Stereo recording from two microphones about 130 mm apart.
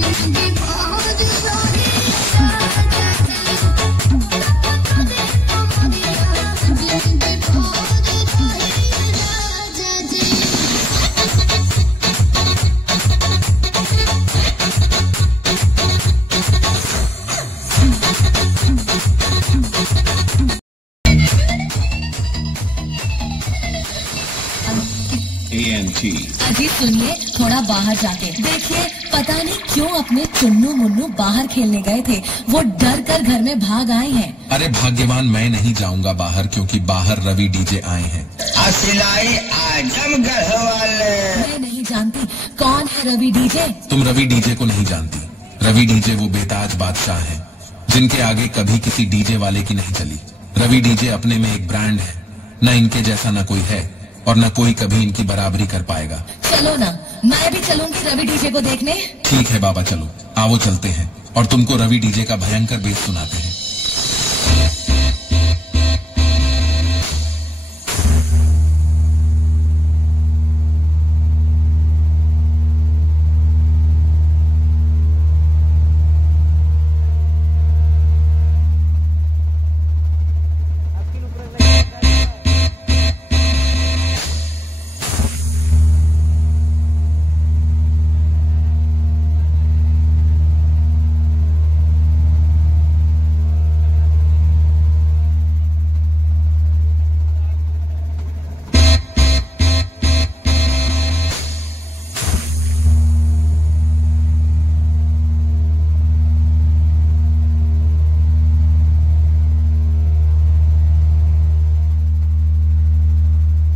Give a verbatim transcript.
अजी सुनिए, थोड़ा बाहर जाके देखिए, पता नहीं क्यों अपने चुन्नू मुन्नू बाहर खेलने गए थे, वो डर कर घर में भाग आए हैं। अरे भाग्यवान, मैं नहीं जाऊंगा बाहर, क्योंकि बाहर रवि डीजे आए हैं। सिलाई आजमगढ़ वाले। मैं नहीं जानती कौन है रवि डीजे। तुम रवि डीजे को नहीं जानती। रवि डीजे वो बेताज बादशाह है जिनके आगे कभी किसी डीजे वाले की नहीं चली। रवि डीजे अपने में एक ब्रांड है, न इनके जैसा न कोई है और न कोई कभी इनकी बराबरी कर पाएगा। चलो ना, मैं भी चलूंगी रवि डीजे को देखने। ठीक है बाबा, चलो आओ चलते हैं और तुमको रवि डीजे का भयंकर बेस सुनाते हैं।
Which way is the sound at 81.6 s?
55° left (ahead or behind).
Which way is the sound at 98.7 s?
55° left (ahead or behind).